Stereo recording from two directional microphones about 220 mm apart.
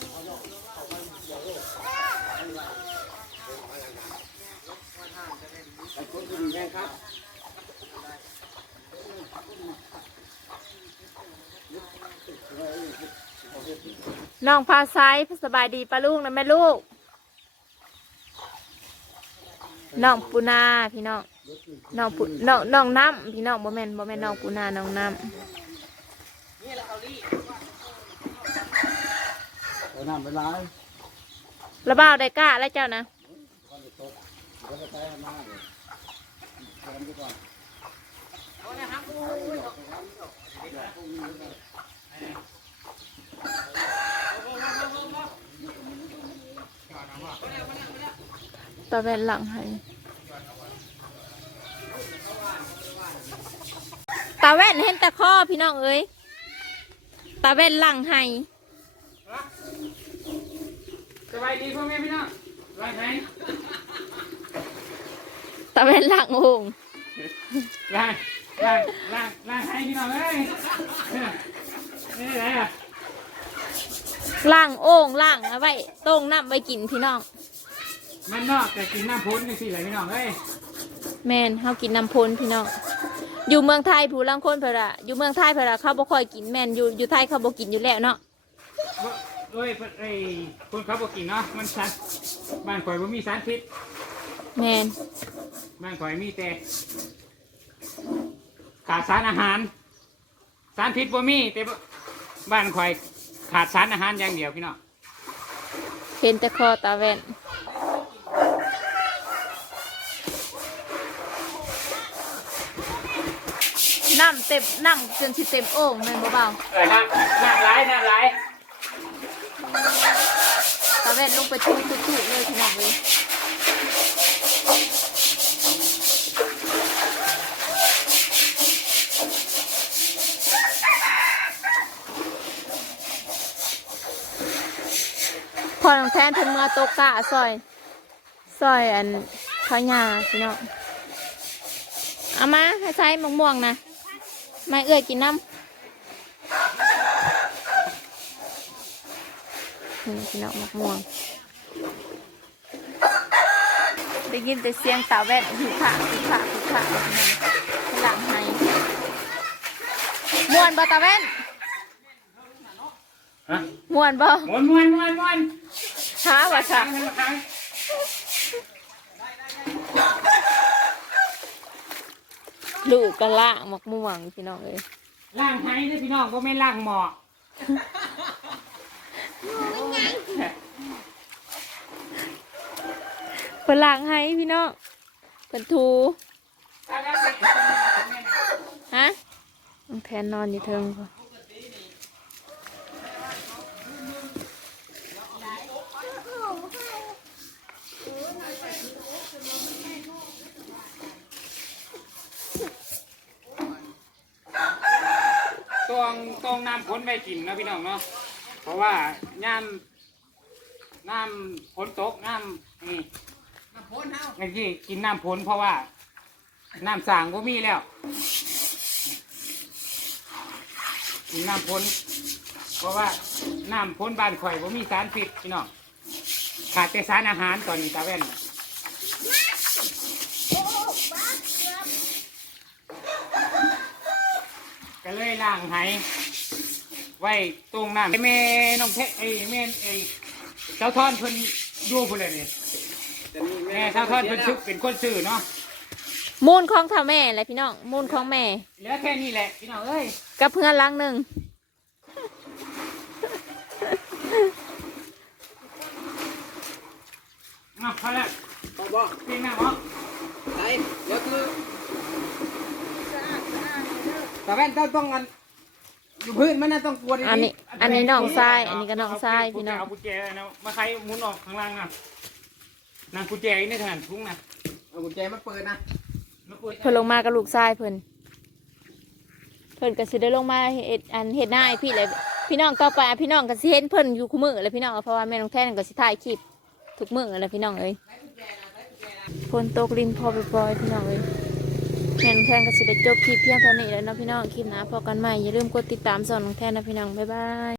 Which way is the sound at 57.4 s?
35° left (ahead or behind).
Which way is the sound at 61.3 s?
10° left (ahead or behind).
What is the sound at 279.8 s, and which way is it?
Speech, 25° left (ahead or behind).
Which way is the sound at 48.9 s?
Centre (ahead or behind).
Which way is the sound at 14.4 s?
10° left (ahead or behind).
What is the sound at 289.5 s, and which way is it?
Speech, 10° left (ahead or behind).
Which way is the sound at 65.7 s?
35° left (ahead or behind).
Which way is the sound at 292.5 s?
10° left (ahead or behind).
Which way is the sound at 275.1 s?
20° left (ahead or behind).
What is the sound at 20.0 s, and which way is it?
A woman's voice, 10° left (ahead or behind).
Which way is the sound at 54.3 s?
5° left (ahead or behind).